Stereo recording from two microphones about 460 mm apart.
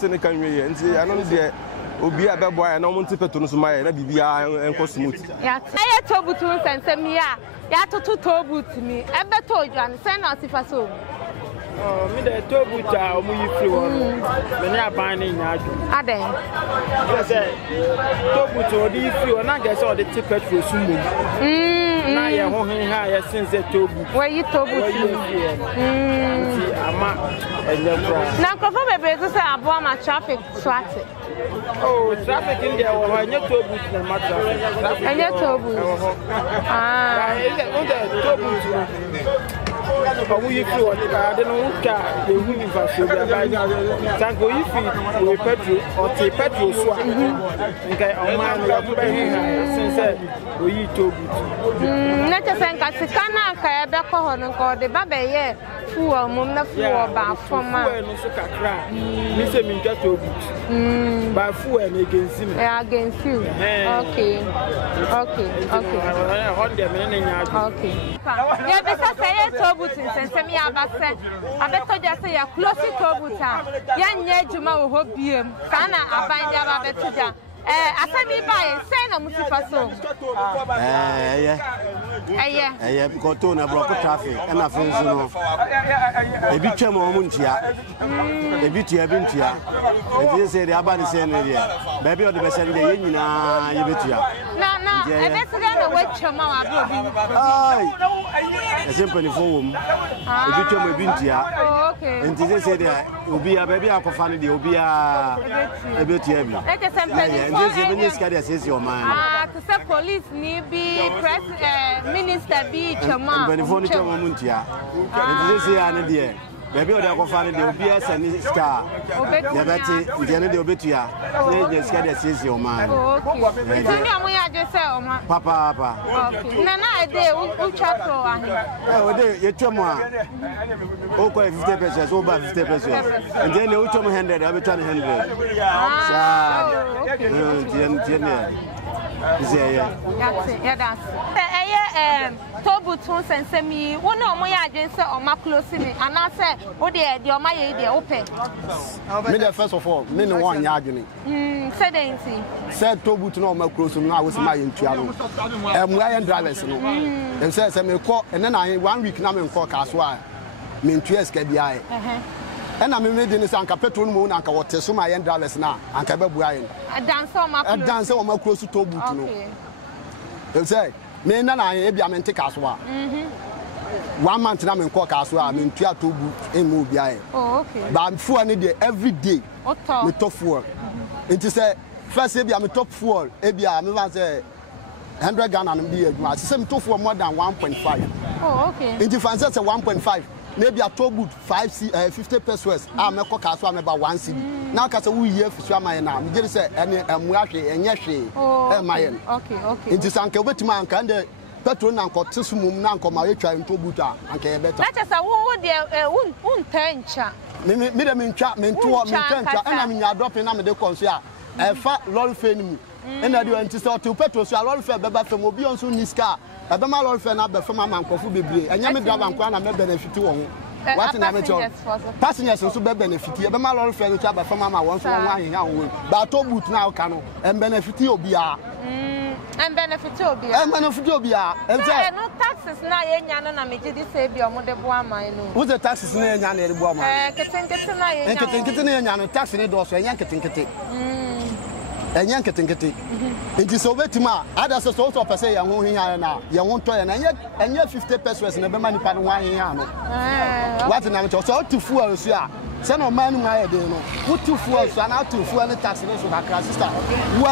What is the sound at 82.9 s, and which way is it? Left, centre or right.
Speech, right.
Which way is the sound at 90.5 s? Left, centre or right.
Right.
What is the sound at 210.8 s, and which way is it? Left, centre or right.
A man's voice, left.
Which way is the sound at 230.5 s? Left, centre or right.
Left.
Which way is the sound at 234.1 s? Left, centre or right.
Right.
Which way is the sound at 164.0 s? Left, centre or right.
Left.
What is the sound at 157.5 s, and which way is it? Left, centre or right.
Speech, left.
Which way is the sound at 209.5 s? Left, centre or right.
Left.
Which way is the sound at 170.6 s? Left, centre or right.
Left.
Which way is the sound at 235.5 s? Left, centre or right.
Left.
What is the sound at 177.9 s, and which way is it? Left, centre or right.
Speech, left.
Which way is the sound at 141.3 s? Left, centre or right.
Right.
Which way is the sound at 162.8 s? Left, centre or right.
Left.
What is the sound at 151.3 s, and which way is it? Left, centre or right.
Speech, right.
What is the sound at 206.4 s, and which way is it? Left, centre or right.
Speech, right.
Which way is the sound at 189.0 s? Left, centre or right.
Left.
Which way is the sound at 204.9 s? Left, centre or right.
Right.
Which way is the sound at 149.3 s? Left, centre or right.
Left.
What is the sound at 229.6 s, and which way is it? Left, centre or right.
Speech, right.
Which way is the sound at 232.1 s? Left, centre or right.
Right.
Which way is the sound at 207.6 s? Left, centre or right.
Left.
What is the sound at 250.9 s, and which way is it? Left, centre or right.
Speech, left.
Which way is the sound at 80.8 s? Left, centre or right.
Right.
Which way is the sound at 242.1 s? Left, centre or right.
Left.